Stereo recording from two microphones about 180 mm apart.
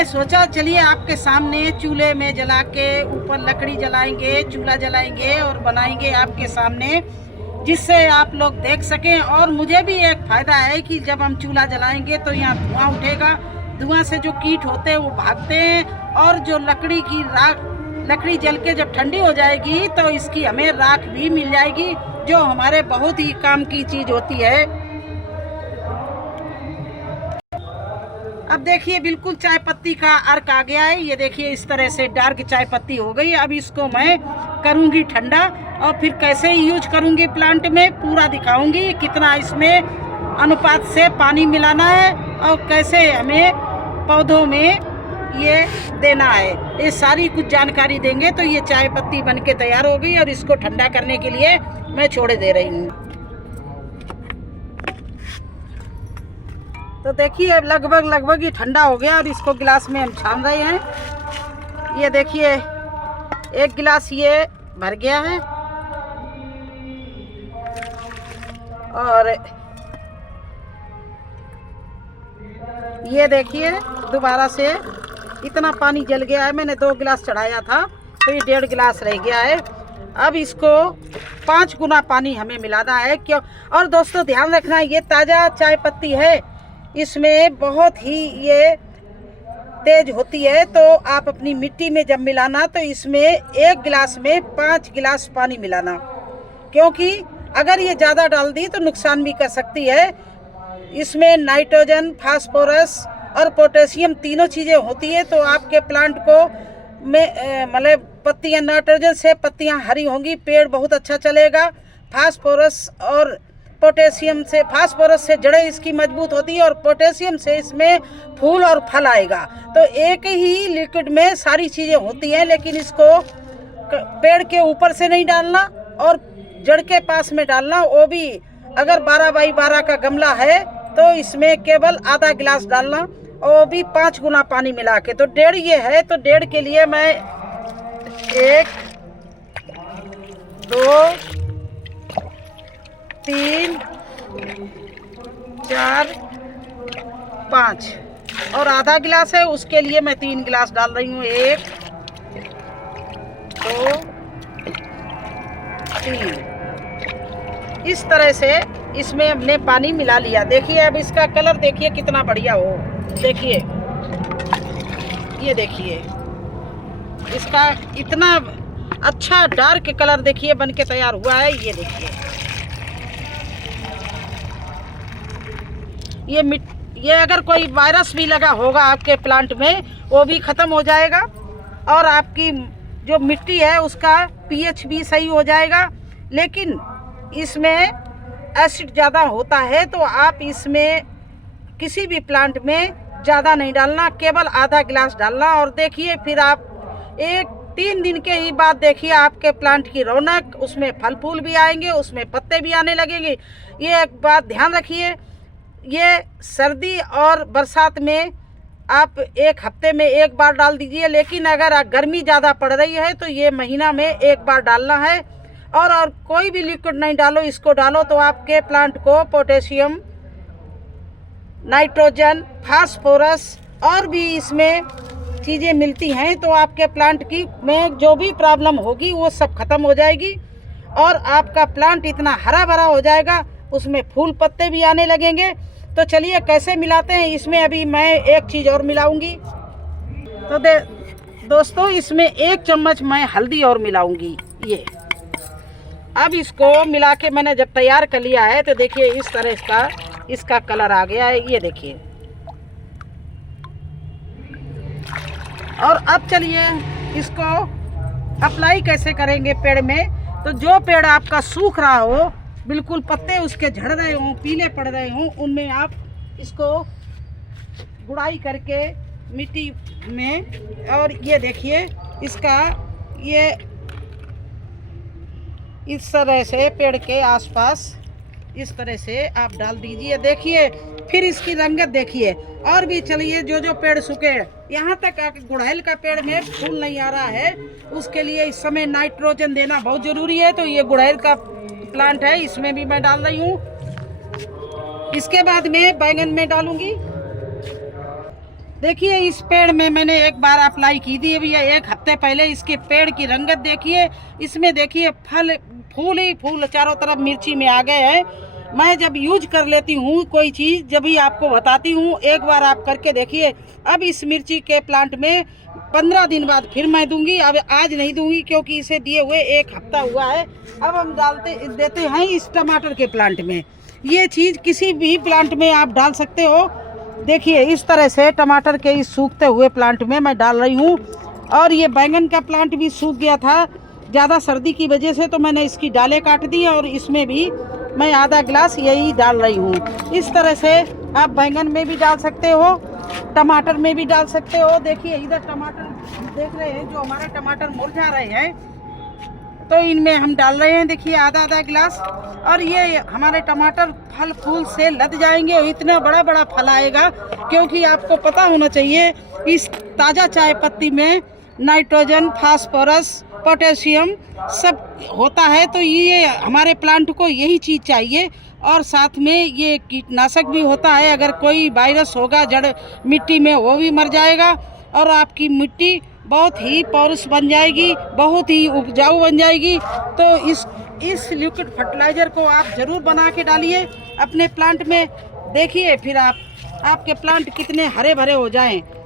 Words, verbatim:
सोचा चलिए आपके सामने चूल्हे में जला के ऊपर लकड़ी जलाएंगे, चूल्हा जलाएंगे और बनाएंगे आपके सामने, जिससे आप लोग देख सकें। और मुझे भी एक फ़ायदा है कि जब हम चूल्हा जलाएंगे तो यहाँ धुआं उठेगा, धुआं से जो कीट होते हैं वो भागते हैं, और जो लकड़ी की राख लकड़ी जल के जब ठंडी हो जाएगी तो इसकी हमें राख भी मिल जाएगी, जो हमारे बहुत ही काम की चीज़ होती है। अब देखिए बिल्कुल चाय पत्ती का अर्क आ गया है, ये देखिए इस तरह से डार्क चाय पत्ती हो गई। अब इसको मैं करूँगी ठंडा और फिर कैसे यूज करूँगी प्लांट में पूरा दिखाऊँगी, कितना इसमें अनुपात से पानी मिलाना है और कैसे हमें पौधों में ये देना है, ये सारी कुछ जानकारी देंगे। तो ये चाय पत्ती बनके तैयार हो गई और इसको ठंडा करने के लिए मैं छोड़ दे रही हूँ। तो देखिए लगभग लगभग ये ठंडा हो गया और इसको गिलास में हम छान रहे हैं। ये देखिए एक गिलास ये भर गया है और ये देखिए दोबारा से इतना पानी जल गया है। मैंने दो गिलास चढ़ाया था तो ये डेढ़ गिलास रह गया है। अब इसको पाँच गुना पानी हमें मिलाना है क्यों। और दोस्तों ध्यान रखना, ये ताज़ा चाय पत्ती है, इसमें बहुत ही ये तेज होती है, तो आप अपनी मिट्टी में जब मिलाना तो इसमें एक गिलास में पाँच गिलास पानी मिलाना, क्योंकि अगर ये ज़्यादा डाल दी तो नुकसान भी कर सकती है। इसमें नाइट्रोजन, फास्फोरस और पोटेशियम तीनों चीज़ें होती है, तो आपके प्लांट को में मतलब पत्तियां नाइट्रोजन से पत्तियां हरी होंगी, पेड़ बहुत अच्छा चलेगा। फास्फोरस और पोटेशियम से फास्फोरस से जड़ें इसकी मजबूत होती है और पोटेशियम से इसमें फूल और फल आएगा। तो एक ही लिक्विड में सारी चीज़ें होती हैं, लेकिन इसको पेड़ के ऊपर से नहीं डालना और जड़ के पास में डालना। वो भी अगर बारह बाई बारह का गमला है तो इसमें केवल आधा गिलास डालना, और भी पाँच गुना पानी मिला के। तो डेढ़ ये है, तो डेढ़ के लिए मैं एक दो तीन चार पाँच और आधा गिलास है, उसके लिए मैं तीन गिलास डाल रही हूँ। एक दो तीन, इस तरह से इसमें हमने पानी मिला लिया। देखिए अब इसका कलर देखिए कितना बढ़िया हो, देखिए ये देखिए इसका इतना अच्छा डार्क कलर देखिए बन के तैयार हुआ है। ये देखिए ये मिट ये अगर कोई वायरस भी लगा होगा आपके प्लांट में वो भी ख़त्म हो जाएगा, और आपकी जो मिट्टी है उसका पीएच भी सही हो जाएगा। लेकिन इसमें एसिड ज़्यादा होता है, तो आप इसमें किसी भी प्लांट में ज़्यादा नहीं डालना, केवल आधा गिलास डालना। और देखिए फिर आप एक तीन दिन के ही बाद देखिए आपके प्लांट की रौनक, उसमें फल फूल भी आएंगे, उसमें पत्ते भी आने लगेंगे। ये एक बात ध्यान रखिए, ये सर्दी और बरसात में आप एक हफ्ते में एक बार डाल दीजिए, लेकिन अगर गर्मी ज़्यादा पड़ रही है तो ये महीना में एक बार डालना है। और और कोई भी लिक्विड नहीं डालो, इसको डालो तो आपके प्लांट को पोटेशियम, नाइट्रोजन, फास्फोरस और भी इसमें चीज़ें मिलती हैं, तो आपके प्लांट की में जो भी प्रॉब्लम होगी वो सब खत्म हो जाएगी और आपका प्लांट इतना हरा भरा हो जाएगा, उसमें फूल पत्ते भी आने लगेंगे। तो चलिए कैसे मिलाते हैं, इसमें अभी मैं एक चीज़ और मिलाऊंगी। तो दे दोस्तों इसमें एक चम्मच मैं हल्दी और मिलाऊंगी। ये अब इसको मिला के मैंने जब तैयार कर लिया है तो देखिए इस तरह इसका इसका कलर आ गया है, ये देखिए। और अब चलिए इसको अप्लाई कैसे करेंगे पेड़ में। तो जो पेड़ आपका सूख रहा हो, बिल्कुल पत्ते उसके झड़ रहे हों, पीले पड़ रहे हों, उनमें आप इसको गुड़ाई करके मिट्टी में, और ये देखिए इसका ये इस तरह से पेड़ के आसपास इस तरह से आप डाल दीजिए। देखिए फिर इसकी रंगत देखिए। और भी चलिए जो जो पेड़ सूखे, यहाँ तक गुड़हल का पेड़ में फूल नहीं आ रहा है, उसके लिए इस समय नाइट्रोजन देना बहुत ज़रूरी है। तो ये गुड़हल का प्लांट है, इसमें भी मैं डाल रही हूँ। इसके बाद में बैंगन में डालूंगी। देखिए इस पेड़ में मैंने एक बार अप्लाई की थी, अभी एक हफ्ते पहले। इसके पेड़ की रंगत देखिए, इसमें देखिए फल फूल ही फूल चारों तरफ मिर्ची में आ गए हैं। मैं जब यूज कर लेती हूँ कोई चीज़, जब भी आपको बताती हूँ, एक बार आप करके देखिए। अब इस मिर्ची के प्लांट में पंद्रह दिन बाद फिर मैं दूंगी, अब आज नहीं दूंगी क्योंकि इसे दिए हुए एक हफ्ता हुआ है। अब हम डालते देते हैं इस टमाटर के प्लांट में। ये चीज़ किसी भी प्लांट में आप डाल सकते हो। देखिए इस तरह से टमाटर के इस सूखते हुए प्लांट में मैं डाल रही हूँ। और ये बैंगन का प्लांट भी सूख गया था ज़्यादा सर्दी की वजह से, तो मैंने इसकी डालें काट दी और इसमें भी मैं आधा गिलास यही डाल रही हूँ। इस तरह से आप बैंगन में भी डाल सकते हो, टमाटर में भी डाल सकते हो। देखिए इधर टमाटर देख रहे हैं, जो हमारे टमाटर मुरझा रहे हैं, तो इनमें हम डाल रहे हैं देखिए आधा आधा गिलास। और ये हमारे टमाटर फल फूल से लद जाएंगे और इतना बड़ा बड़ा फल आएगा, क्योंकि आपको पता होना चाहिए इस ताज़ा चाय पत्ती में नाइट्रोजन, फास्फोरस, पोटेशियम सब होता है। तो ये हमारे प्लांट को यही चीज़ चाहिए। और साथ में ये कीटनाशक भी होता है, अगर कोई वायरस होगा जड़ मिट्टी में वो भी मर जाएगा और आपकी मिट्टी बहुत ही पौरुष बन जाएगी, बहुत ही उपजाऊ बन जाएगी। तो इस इस लिक्विड फर्टिलाइज़र को आप ज़रूर बना के डालिए अपने प्लांट में। देखिए फिर आप आपके प्लांट कितने हरे भरे हो जाएं।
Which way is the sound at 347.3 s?
60° right (ahead or behind).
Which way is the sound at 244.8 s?
10° right (ahead or behind).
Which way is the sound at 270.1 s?
75° right (ahead or behind).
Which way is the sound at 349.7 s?
70° right (ahead or behind).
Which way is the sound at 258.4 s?
10° right (ahead or behind).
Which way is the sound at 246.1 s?
30° right (ahead or behind).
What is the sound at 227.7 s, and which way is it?
Speech, 25° right (ahead or behind).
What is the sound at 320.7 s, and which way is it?
A man's voice, 35° right (ahead or behind).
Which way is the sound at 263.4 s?
70° left (ahead or behind).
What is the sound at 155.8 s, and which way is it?
Music, 15° right (ahead or behind).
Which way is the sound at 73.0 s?
10° right (ahead or behind).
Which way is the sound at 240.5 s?
10° right (ahead or behind).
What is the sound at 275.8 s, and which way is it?
Speech, 40° right (ahead or behind).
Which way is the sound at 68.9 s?
5° right (ahead or behind).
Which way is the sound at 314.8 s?
40° right (ahead or behind).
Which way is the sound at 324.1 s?
70° left (ahead or behind).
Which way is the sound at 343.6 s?
30° left (ahead or behind).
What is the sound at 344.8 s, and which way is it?
A woman's voice, 55° left (ahead or behind).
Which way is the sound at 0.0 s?
75° right (ahead or behind).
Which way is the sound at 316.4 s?
50° right (ahead or behind).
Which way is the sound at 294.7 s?
70° right (ahead or behind).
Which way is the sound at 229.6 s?
15° right (ahead or behind).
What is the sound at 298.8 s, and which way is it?
Speech, 55° right (ahead or behind).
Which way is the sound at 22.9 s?
65° right (ahead or behind).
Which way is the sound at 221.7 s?
Centre (ahead or behind).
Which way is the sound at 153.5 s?
15° right (ahead or behind).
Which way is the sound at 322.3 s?
55° left (ahead or behind).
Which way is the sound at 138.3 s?
15° right (ahead or behind).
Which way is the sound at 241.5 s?
25° right (ahead or behind).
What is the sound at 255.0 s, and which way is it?
Speech, 5° right (ahead or behind).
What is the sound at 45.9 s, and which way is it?
Speech, 70° right (ahead or behind).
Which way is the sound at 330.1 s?
5° right (ahead or behind).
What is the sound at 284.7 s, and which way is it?
Speech, 45° right (ahead or behind).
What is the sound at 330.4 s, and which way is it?
Speech, 20° left (ahead or behind).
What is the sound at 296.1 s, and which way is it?
Speech, 55° right (ahead or behind).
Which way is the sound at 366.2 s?
65° right (ahead or behind).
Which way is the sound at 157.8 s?
20° right (ahead or behind).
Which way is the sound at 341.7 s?
20° left (ahead or behind).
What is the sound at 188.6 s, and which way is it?
Speech, 10° right (ahead or behind).